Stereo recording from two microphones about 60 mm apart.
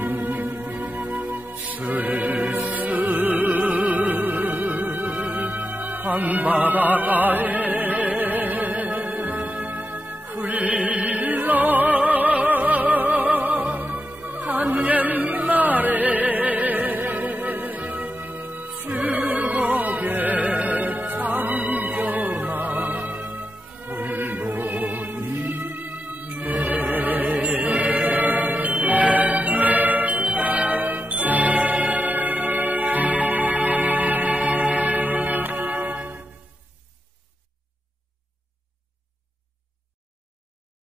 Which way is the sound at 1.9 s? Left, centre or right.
Right.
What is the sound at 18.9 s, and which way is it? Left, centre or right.
Music, right.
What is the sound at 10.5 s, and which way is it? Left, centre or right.
Music, right.